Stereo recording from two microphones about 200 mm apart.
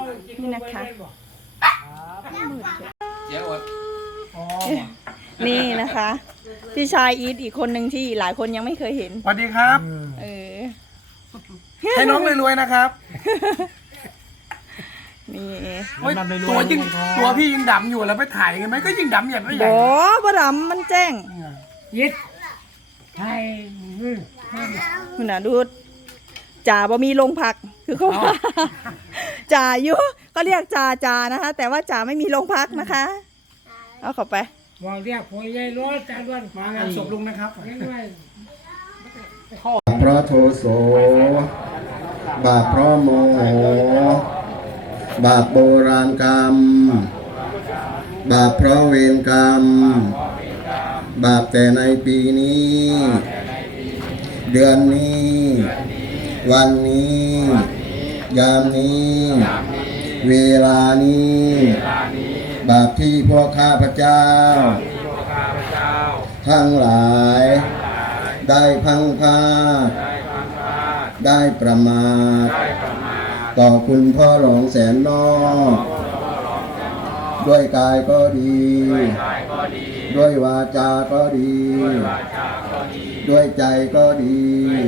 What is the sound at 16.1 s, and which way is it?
Speech, 15° left (ahead or behind).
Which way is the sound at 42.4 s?
50° right (ahead or behind).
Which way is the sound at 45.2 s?
50° right (ahead or behind).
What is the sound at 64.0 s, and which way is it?
Mantra, 55° right (ahead or behind).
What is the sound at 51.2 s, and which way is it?
Mantra, 65° right (ahead or behind).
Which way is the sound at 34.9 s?
50° right (ahead or behind).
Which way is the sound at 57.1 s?
60° right (ahead or behind).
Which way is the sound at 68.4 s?
60° right (ahead or behind).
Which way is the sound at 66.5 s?
60° right (ahead or behind).